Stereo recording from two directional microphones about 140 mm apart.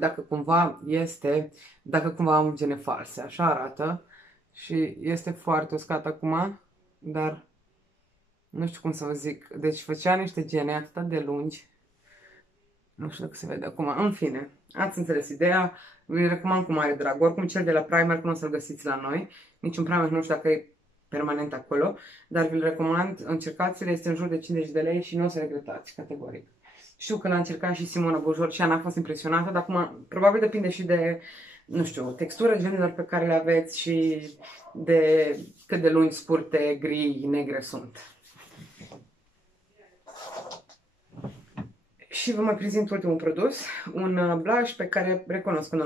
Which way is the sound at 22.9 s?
15° right (ahead or behind).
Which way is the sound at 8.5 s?
15° right (ahead or behind).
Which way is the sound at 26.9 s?
15° right (ahead or behind).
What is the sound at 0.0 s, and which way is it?
Speech, 10° right (ahead or behind).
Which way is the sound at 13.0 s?
15° right (ahead or behind).